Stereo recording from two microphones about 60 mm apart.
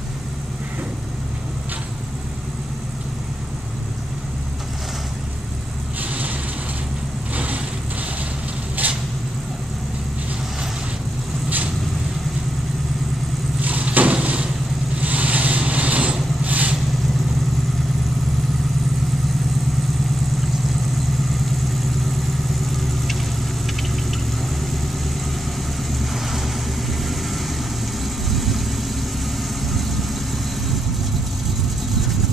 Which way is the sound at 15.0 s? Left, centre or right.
Right.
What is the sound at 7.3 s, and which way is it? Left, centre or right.
Mechanisms, right.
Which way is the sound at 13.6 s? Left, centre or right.
Right.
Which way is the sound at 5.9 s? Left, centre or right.
Right.